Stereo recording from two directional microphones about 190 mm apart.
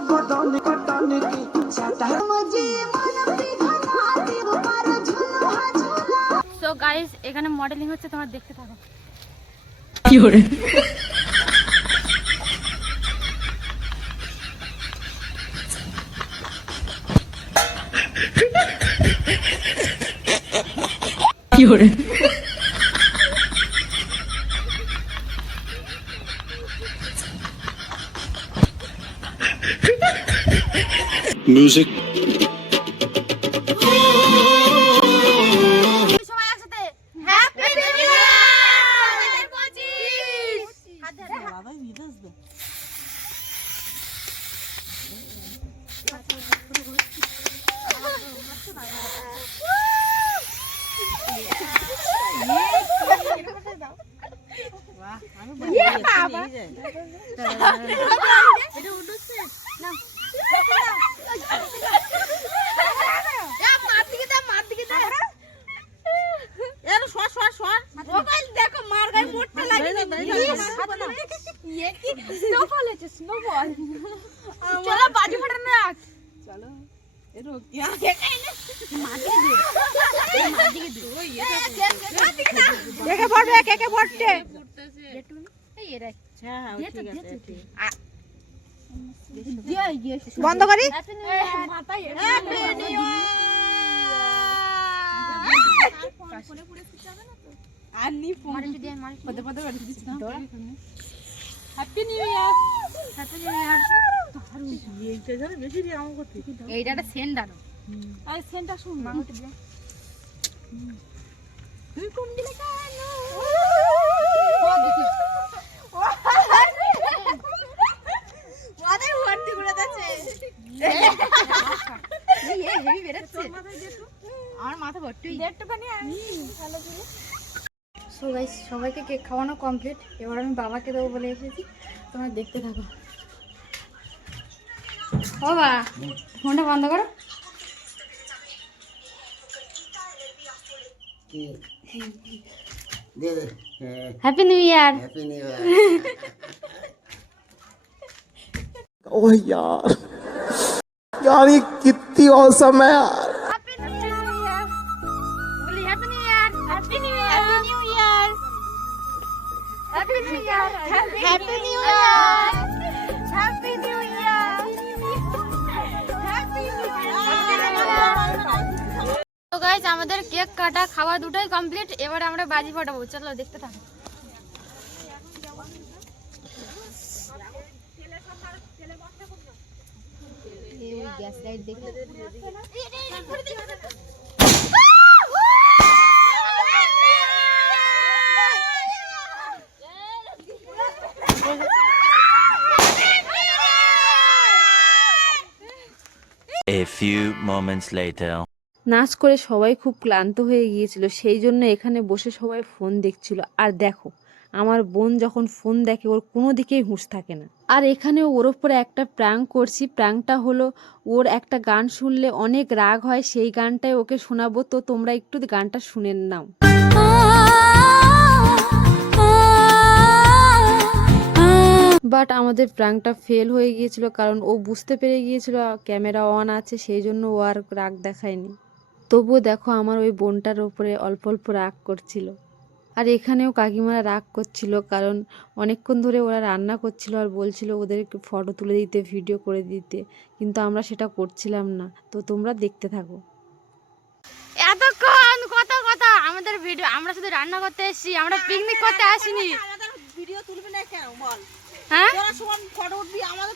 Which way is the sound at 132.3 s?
25° left (ahead or behind).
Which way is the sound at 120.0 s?
40° left (ahead or behind).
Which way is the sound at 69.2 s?
35° left (ahead or behind).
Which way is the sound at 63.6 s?
50° left (ahead or behind).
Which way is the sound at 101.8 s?
25° left (ahead or behind).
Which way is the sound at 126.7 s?
20° left (ahead or behind).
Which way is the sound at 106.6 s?
10° right (ahead or behind).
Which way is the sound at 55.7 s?
15° right (ahead or behind).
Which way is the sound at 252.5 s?
35° left (ahead or behind).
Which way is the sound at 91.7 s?
20° right (ahead or behind).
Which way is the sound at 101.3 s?
5° left (ahead or behind).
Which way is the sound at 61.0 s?
35° left (ahead or behind).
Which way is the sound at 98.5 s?
5° left (ahead or behind).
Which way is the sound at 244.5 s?
15° left (ahead or behind).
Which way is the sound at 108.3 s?
20° right (ahead or behind).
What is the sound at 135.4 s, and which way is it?
A woman's voice, 5° left (ahead or behind).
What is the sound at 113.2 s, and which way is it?
Theremin, 15° right (ahead or behind).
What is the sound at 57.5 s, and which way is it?
Chatter, 30° left (ahead or behind).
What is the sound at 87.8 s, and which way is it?
A woman's voice, 10° right (ahead or behind).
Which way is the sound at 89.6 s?
5° right (ahead or behind).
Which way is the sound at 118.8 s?
40° left (ahead or behind).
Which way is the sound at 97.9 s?
35° left (ahead or behind).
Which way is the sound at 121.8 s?
40° left (ahead or behind).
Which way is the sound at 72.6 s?
25° right (ahead or behind).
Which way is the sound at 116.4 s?
40° left (ahead or behind).